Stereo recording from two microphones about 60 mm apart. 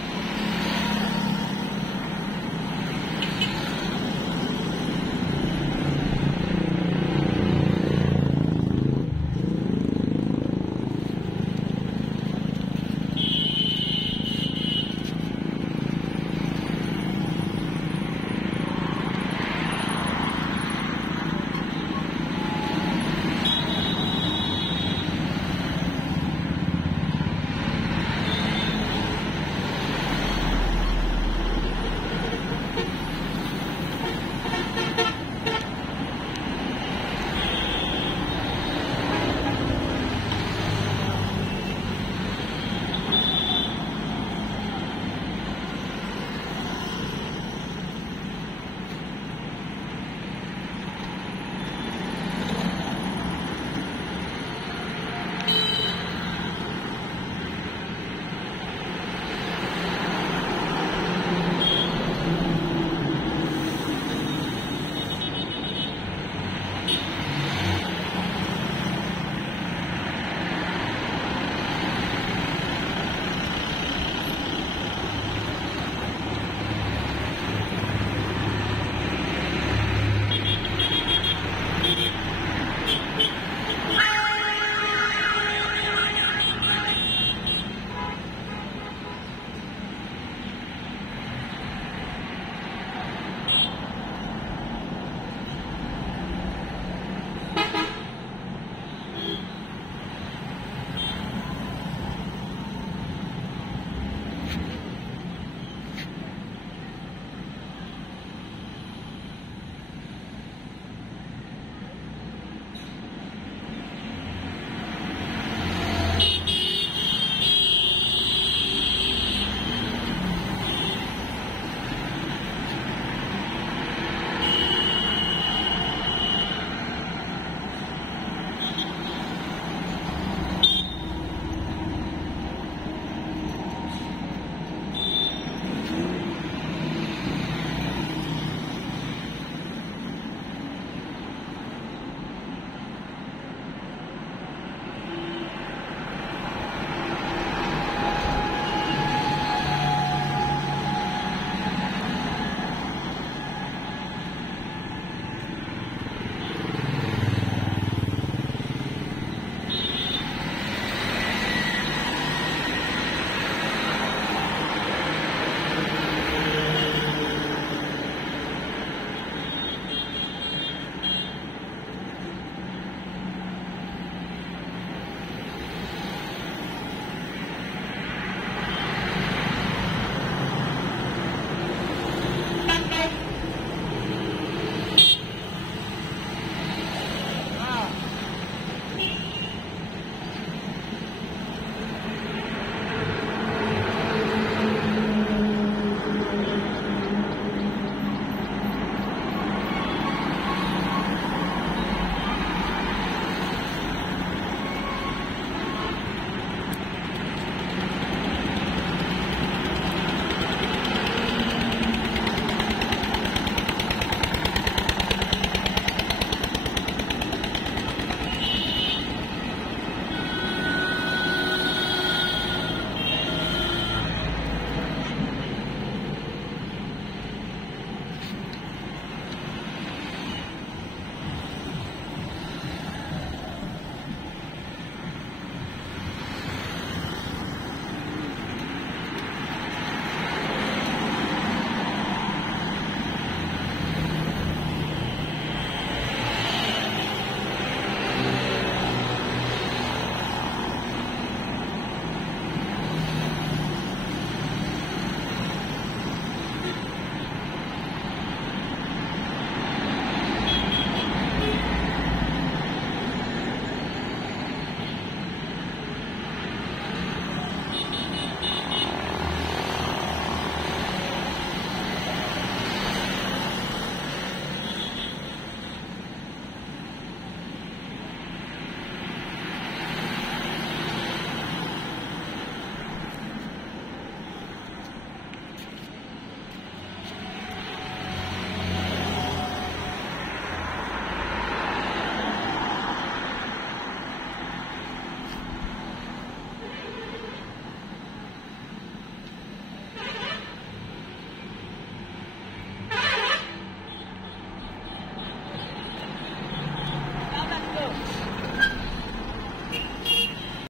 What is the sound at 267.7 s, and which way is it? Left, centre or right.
Vehicle, right.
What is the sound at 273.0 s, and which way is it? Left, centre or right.
Vehicle, left.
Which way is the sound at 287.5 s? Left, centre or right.
Right.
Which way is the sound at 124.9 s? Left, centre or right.
Left.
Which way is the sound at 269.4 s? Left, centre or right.
Centre.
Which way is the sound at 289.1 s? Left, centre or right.
Left.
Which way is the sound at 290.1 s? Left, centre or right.
Right.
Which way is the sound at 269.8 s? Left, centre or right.
Left.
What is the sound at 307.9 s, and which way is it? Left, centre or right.
Vehicle, centre.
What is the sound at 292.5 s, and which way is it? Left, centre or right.
Vehicle, left.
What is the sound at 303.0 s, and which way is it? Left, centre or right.
Music, right.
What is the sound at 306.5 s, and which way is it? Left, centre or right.
Vehicle, left.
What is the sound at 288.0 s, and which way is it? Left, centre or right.
Vehicle, centre.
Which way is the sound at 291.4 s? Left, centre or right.
Centre.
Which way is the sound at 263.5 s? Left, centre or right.
Left.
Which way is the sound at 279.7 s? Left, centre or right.
Centre.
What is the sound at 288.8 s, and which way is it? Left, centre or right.
Vehicle, left.